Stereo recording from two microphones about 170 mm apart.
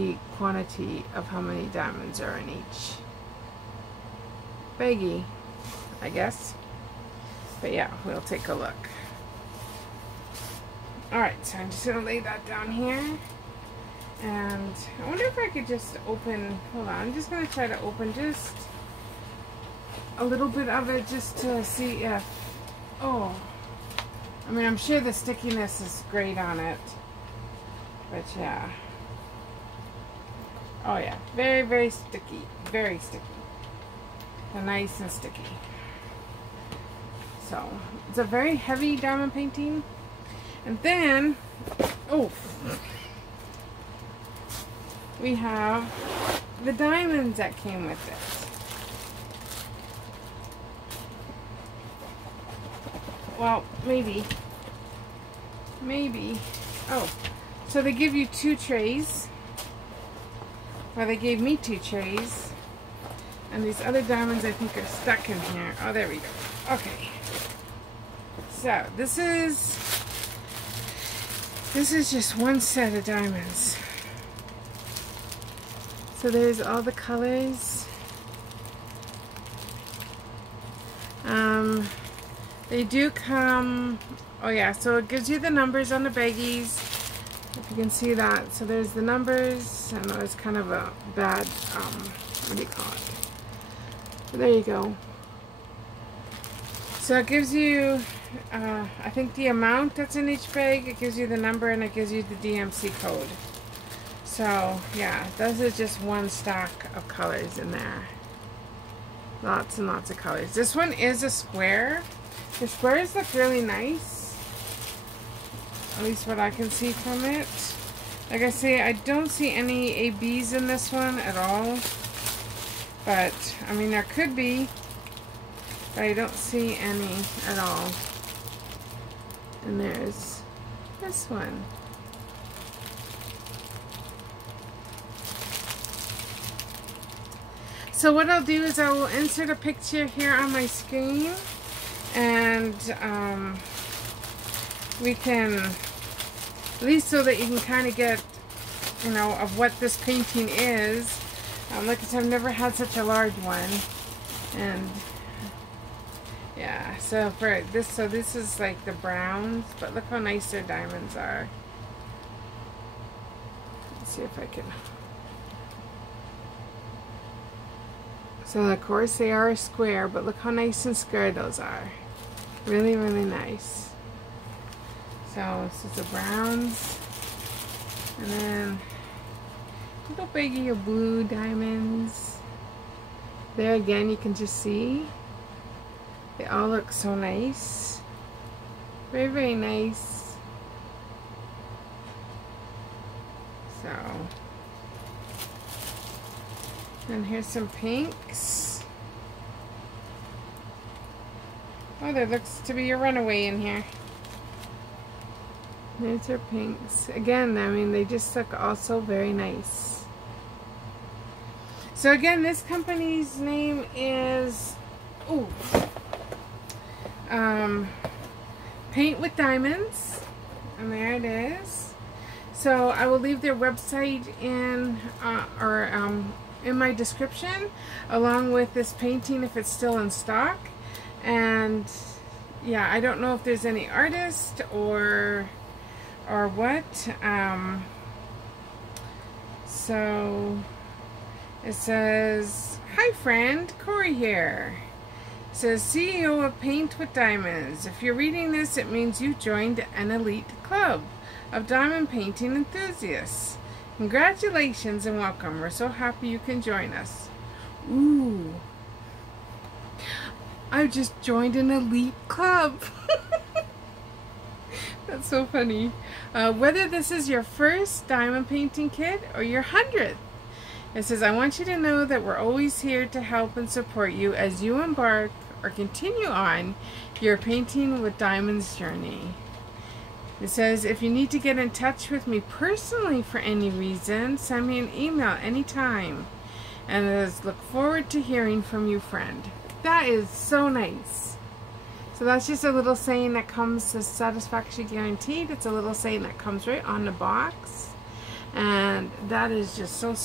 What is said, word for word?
the quantity of how many diamonds are in each baggie, I guess. But yeah, we'll take a look. Alright, so I'm just going to lay that down here. And I wonder if I could just open, hold on, I'm just going to try to open just a little bit of it just to see if, oh, I mean, I'm sure the stickiness is great on it. But yeah. Oh yeah, very, very sticky. Very sticky. And nice and sticky. So, it's a very heavy diamond painting. And then, oh, we have the diamonds that came with it. Well, maybe. Maybe. Oh, so they give you two trays. Well, they gave me two trays. And these other diamonds, I think, are stuck in here. Oh, there we go. Okay. So, this is... This is just one set of diamonds. So there's all the colors. Um, they do come, oh yeah, so it gives you the numbers on the baggies, if you can see that. So there's the numbers, and there's kind of a bad, um, what do you call it? So there you go. So it gives you, uh, I think the amount that's in each bag, it gives you the number, and it gives you the D M C code. So, yeah, this is just one stack of colors in there. Lots and lots of colors. This one is a square. The squares look really nice. At least what I can see from it. Like I say, I don't see any A Bs in this one at all. But, I mean, there could be. But I don't see any at all. And there's this one. So what I'll do is I will insert a picture here on my screen, and um, we can, at least so that you can kind of get, you know, of what this painting is. Um, like I said, I've never had such a large one, and yeah. So for this, so this is like the browns, but look how nice their diamonds are. Let's see if I can. So of course they are a square, but look how nice and square those are. Really, really nice. So this is the browns. And then little baggie of blue diamonds. There again, you can just see they all look so nice. Very, very nice. So, and here's some pinks. Oh, there looks to be a runaway in here. There's our pinks. Again, I mean, they just look also very nice. So again, this company's name is ooh, um, Paint with Diamonds. And there it is. So I will leave their website in uh, or um, in my description, along with this painting if it's still in stock. And yeah, I don't know if there's any artist or or what. Um, so it says, "Hi friend, Corey here." It says C E O of Paint with Diamonds. If you're reading this, it means you joined an elite club of diamond painting enthusiasts. Congratulations and welcome. We're so happy you can join us. Ooh, I just joined an elite club. That's so funny. Uh, whether this is your first diamond painting kit or your hundredth, it says, I want you to know that we're always here to help and support you as you embark or continue on your painting with diamonds journey. It says, if you need to get in touch with me personally for any reason, send me an email anytime. And it says, look forward to hearing from you, friend. That is so nice. So that's just a little saying that comes to Satisfaction Guaranteed. It's a little saying that comes right on the box. And that is just so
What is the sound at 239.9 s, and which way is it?
Speech, 5° right (ahead or behind).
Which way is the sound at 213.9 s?
Centre (ahead or behind).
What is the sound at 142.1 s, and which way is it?
Speech, centre (ahead or behind).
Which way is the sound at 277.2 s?
Centre (ahead or behind).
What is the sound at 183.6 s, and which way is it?
Speech, 5° right (ahead or behind).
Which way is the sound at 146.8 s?
Centre (ahead or behind).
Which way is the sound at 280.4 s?
Centre (ahead or behind).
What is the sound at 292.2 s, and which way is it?
Speech, 5° right (ahead or behind).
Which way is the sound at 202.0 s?
Centre (ahead or behind).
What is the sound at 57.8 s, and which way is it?
A woman's voice, centre (ahead or behind).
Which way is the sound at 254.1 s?
Centre (ahead or behind).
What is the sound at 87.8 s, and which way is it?
Speech, 15° right (ahead or behind).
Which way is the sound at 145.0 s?
Centre (ahead or behind).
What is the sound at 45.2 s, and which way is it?
Speech, 5° right (ahead or behind).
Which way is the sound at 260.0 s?
Centre (ahead or behind).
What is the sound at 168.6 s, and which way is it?
Speech, 5° right (ahead or behind).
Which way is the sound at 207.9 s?
10° right (ahead or behind).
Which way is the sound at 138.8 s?
Centre (ahead or behind).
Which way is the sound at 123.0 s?
Centre (ahead or behind).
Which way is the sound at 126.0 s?
Centre (ahead or behind).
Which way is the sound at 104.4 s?
Centre (ahead or behind).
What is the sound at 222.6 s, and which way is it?
Speech, centre (ahead or behind).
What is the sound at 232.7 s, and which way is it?
Speech, centre (ahead or behind).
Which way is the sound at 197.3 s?
Centre (ahead or behind).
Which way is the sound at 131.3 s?
Centre (ahead or behind).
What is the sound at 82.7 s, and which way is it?
Speech, centre (ahead or behind).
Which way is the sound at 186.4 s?
10° right (ahead or behind).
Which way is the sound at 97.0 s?
Centre (ahead or behind).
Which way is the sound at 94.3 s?
15° right (ahead or behind).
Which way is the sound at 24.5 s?
25° left (ahead or behind).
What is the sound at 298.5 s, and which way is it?
Speech, 10° right (ahead or behind).